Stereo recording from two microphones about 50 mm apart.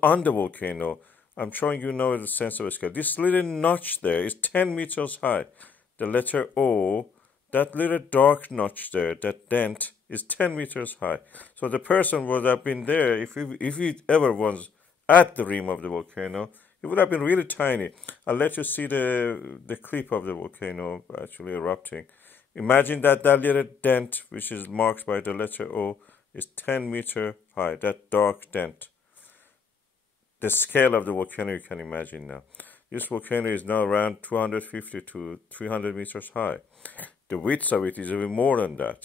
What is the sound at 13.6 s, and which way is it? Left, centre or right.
A man's voice, left.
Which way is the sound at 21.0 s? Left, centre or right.
Left.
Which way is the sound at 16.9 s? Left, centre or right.
Left.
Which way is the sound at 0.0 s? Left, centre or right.
Left.